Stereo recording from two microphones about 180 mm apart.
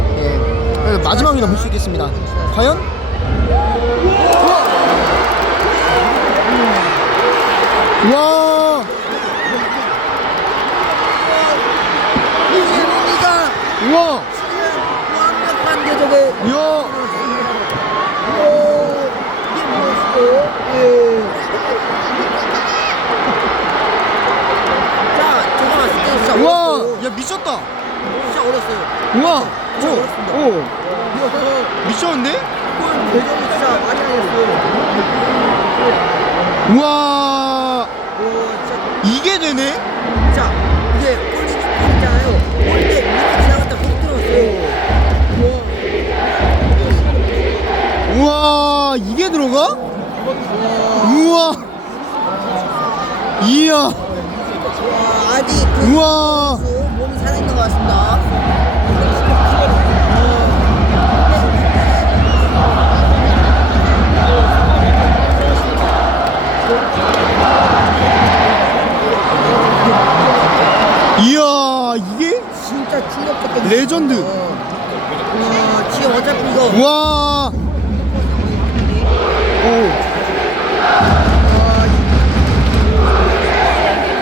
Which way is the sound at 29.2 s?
10° right (ahead or behind).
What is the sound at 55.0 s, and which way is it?
Music, 55° right (ahead or behind).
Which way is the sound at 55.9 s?
15° left (ahead or behind).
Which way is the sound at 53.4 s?
5° left (ahead or behind).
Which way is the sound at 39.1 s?
Centre (ahead or behind).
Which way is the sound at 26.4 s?
10° left (ahead or behind).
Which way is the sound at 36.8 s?
5° right (ahead or behind).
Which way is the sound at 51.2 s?
5° left (ahead or behind).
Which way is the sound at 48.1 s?
Centre (ahead or behind).